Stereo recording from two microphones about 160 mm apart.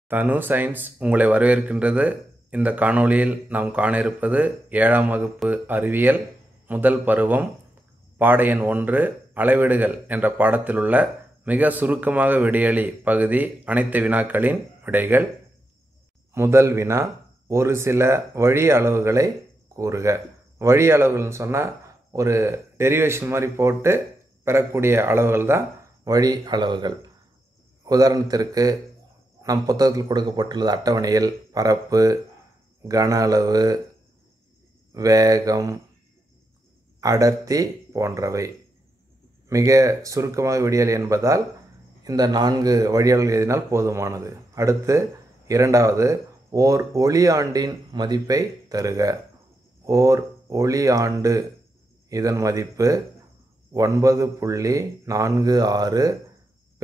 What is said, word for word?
தனு science உங்களை வரவேற்கின்றது. இந்த காணொளியில் நாம் காண இருப்பது ஏழாம் வகுப்பு அறிவியல் முதல் பருவம் பாட எண் ஒன்று அளவீடுகள் என்ற பாடத்தில் உள்ள மிக சுருக்கமாக விடையளி பகுதி அனைத்து வினாக்களின் விடைகள். முதல் வினா, ஒரு சில வழி அளவுகளை கூறுக. வழி அளவுகள்னு சொன்னால் ஒரு டெரிவேஷன் மாதிரி போட்டு பெறக்கூடிய அளவுகள் தான் வழி அளவுகள். உதாரணத்திற்கு நம் புத்தகத்தில் கொடுக்கப்பட்டுள்ளது அட்டவணையில் பரப்பு, கன அளவு, வேகம், அடர்த்தி போன்றவை. மிக சுருக்கமாக விடியல் என்பதால் இந்த நான்கு வழியளவுகள் எழுதினால் போதுமானது. அடுத்து இரண்டாவது, ஓர் ஒளி ஆண்டின் மதிப்பை தருக. ஓர் ஒளி ஆண்டு இதன் மதிப்பு ஒன்பது புள்ளி நான்கு ஆறு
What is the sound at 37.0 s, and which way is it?
Speech, 20° right (ahead or behind).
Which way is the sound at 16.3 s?
15° right (ahead or behind).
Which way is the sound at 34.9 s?
20° right (ahead or behind).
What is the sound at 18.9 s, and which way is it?
Speech, 20° right (ahead or behind).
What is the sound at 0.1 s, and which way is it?
A man's voice, 10° right (ahead or behind).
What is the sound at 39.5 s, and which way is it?
Speech, 20° right (ahead or behind).